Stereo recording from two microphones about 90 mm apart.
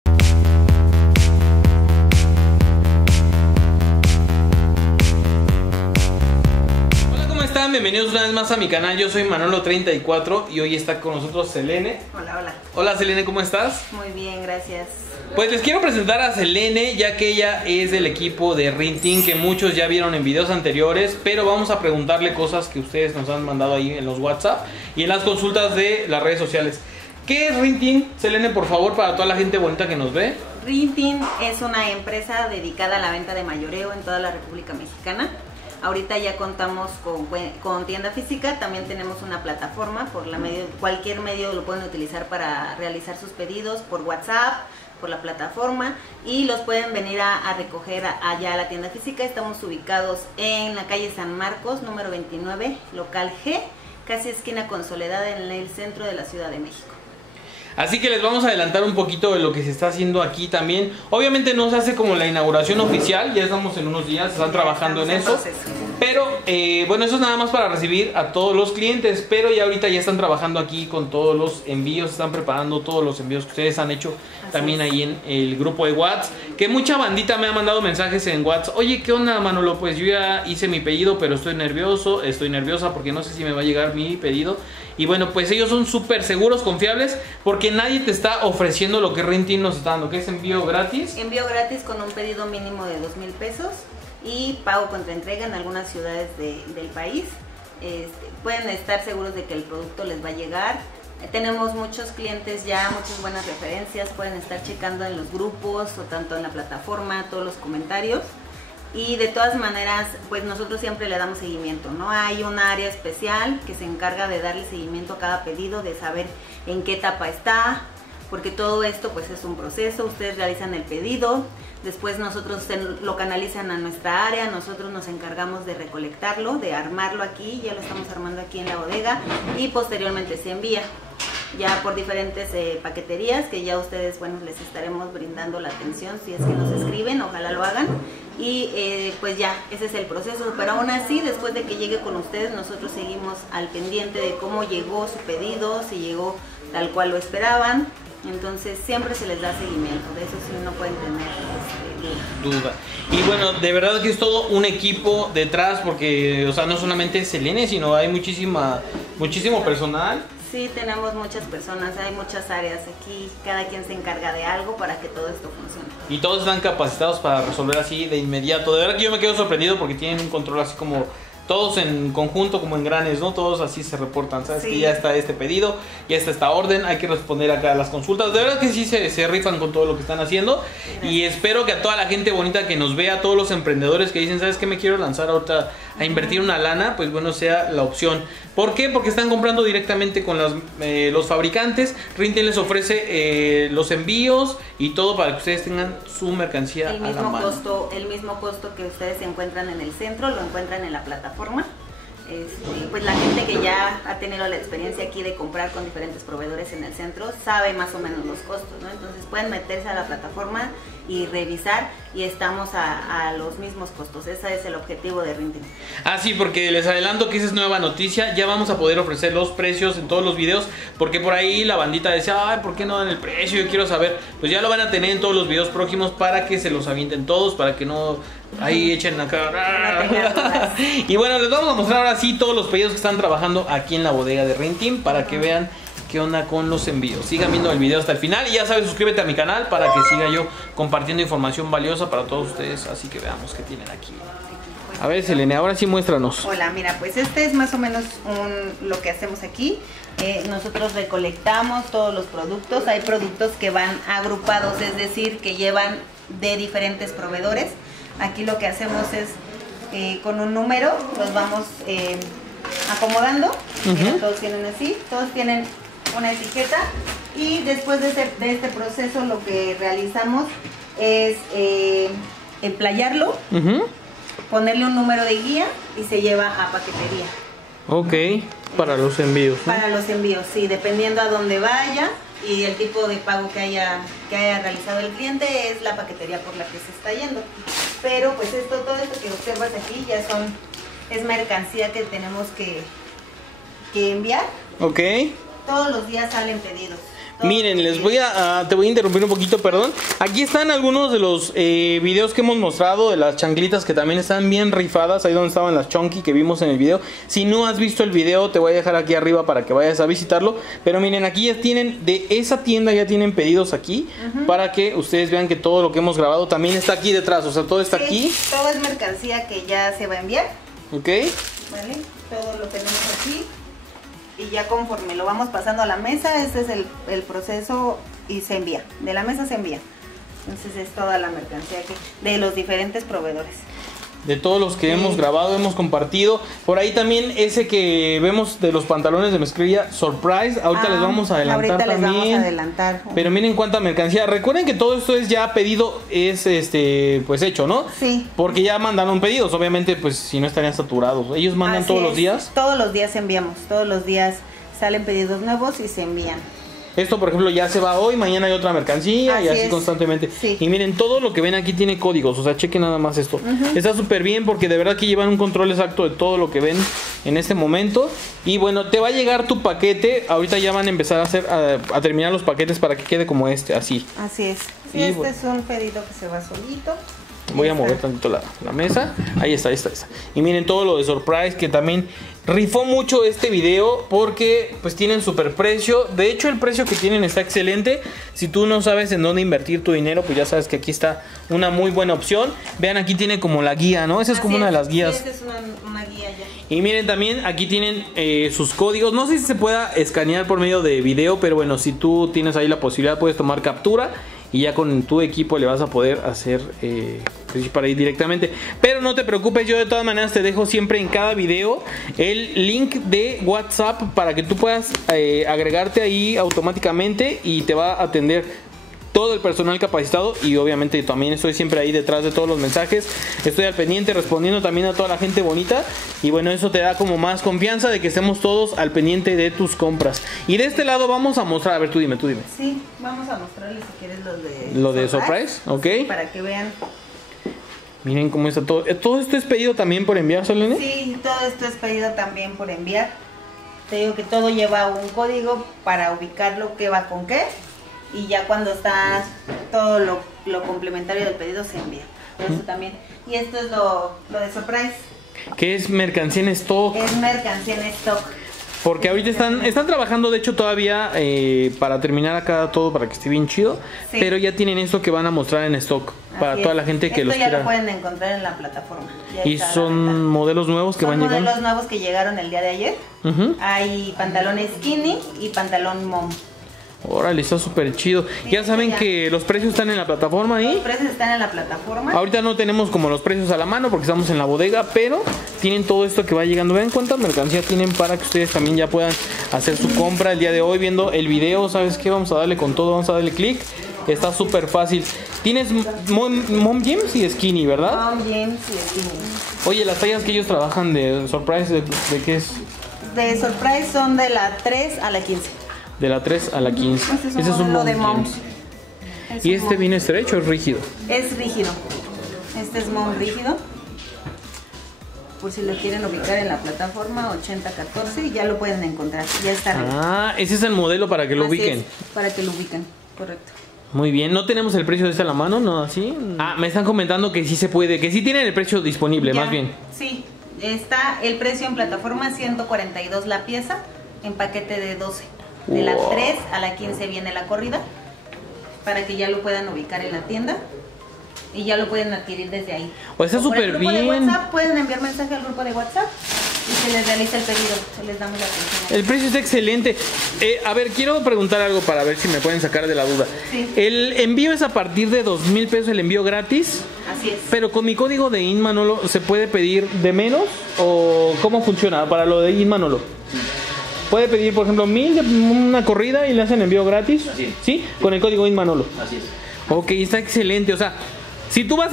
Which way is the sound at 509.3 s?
15° left (ahead or behind).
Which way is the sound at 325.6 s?
25° left (ahead or behind).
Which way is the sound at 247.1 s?
5° right (ahead or behind).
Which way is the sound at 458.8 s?
15° left (ahead or behind).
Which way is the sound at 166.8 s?
5° right (ahead or behind).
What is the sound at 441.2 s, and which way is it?
A woman's voice, 25° right (ahead or behind).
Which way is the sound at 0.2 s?
Centre (ahead or behind).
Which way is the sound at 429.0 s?
10° left (ahead or behind).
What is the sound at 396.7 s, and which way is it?
A man's voice, 10° left (ahead or behind).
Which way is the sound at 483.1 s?
20° left (ahead or behind).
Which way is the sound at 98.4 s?
15° left (ahead or behind).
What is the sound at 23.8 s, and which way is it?
A woman's voice, 5° right (ahead or behind).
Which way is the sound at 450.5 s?
15° right (ahead or behind).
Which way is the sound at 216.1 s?
5° right (ahead or behind).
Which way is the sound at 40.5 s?
15° left (ahead or behind).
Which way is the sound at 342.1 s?
10° right (ahead or behind).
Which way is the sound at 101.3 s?
15° left (ahead or behind).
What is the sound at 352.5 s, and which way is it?
Speech, 25° right (ahead or behind).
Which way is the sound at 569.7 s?
15° left (ahead or behind).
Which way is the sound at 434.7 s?
15° left (ahead or behind).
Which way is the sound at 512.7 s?
25° left (ahead or behind).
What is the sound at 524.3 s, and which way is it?
Speech, 15° left (ahead or behind).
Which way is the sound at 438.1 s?
10° left (ahead or behind).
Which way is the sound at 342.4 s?
30° right (ahead or behind).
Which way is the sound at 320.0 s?
5° right (ahead or behind).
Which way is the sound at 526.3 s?
5° left (ahead or behind).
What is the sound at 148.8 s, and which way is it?
Speech, 15° left (ahead or behind).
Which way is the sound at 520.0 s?
15° left (ahead or behind).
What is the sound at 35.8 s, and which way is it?
A woman's voice, 15° left (ahead or behind).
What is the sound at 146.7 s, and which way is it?
Speech, 15° left (ahead or behind).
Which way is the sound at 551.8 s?
15° left (ahead or behind).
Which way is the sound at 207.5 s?
15° left (ahead or behind).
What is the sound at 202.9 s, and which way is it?
A woman's voice, 15° left (ahead or behind).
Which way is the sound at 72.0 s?
10° right (ahead or behind).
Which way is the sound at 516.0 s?
30° left (ahead or behind).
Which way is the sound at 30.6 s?
15° left (ahead or behind).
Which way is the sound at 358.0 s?
5° right (ahead or behind).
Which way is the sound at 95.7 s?
10° left (ahead or behind).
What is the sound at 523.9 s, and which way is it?
Speech, 10° left (ahead or behind).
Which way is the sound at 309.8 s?
10° right (ahead or behind).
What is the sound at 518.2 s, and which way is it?
Speech, 25° left (ahead or behind).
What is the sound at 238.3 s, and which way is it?
Speech, 5° right (ahead or behind).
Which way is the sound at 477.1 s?
15° left (ahead or behind).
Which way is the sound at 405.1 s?
15° left (ahead or behind).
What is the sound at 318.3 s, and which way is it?
A woman's voice, 25° left (ahead or behind).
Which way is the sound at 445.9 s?
15° right (ahead or behind).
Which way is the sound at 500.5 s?
20° left (ahead or behind).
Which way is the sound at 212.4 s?
15° left (ahead or behind).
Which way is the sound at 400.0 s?
5° right (ahead or behind).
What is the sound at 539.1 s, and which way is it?
Speech, 10° left (ahead or behind).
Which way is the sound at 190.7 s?
5° right (ahead or behind).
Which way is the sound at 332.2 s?
20° left (ahead or behind).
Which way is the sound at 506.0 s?
15° left (ahead or behind).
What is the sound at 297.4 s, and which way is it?
Speech, centre (ahead or behind).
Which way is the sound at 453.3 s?
Centre (ahead or behind).